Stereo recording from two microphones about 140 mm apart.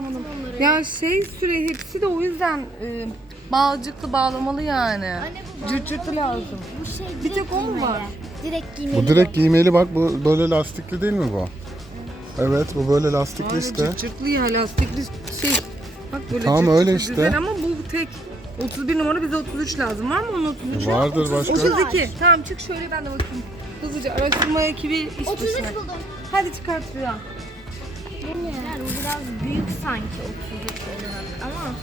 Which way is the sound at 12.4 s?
20° right (ahead or behind).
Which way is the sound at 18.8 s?
5° left (ahead or behind).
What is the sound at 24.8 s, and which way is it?
Speech, centre (ahead or behind).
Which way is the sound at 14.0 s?
90° right.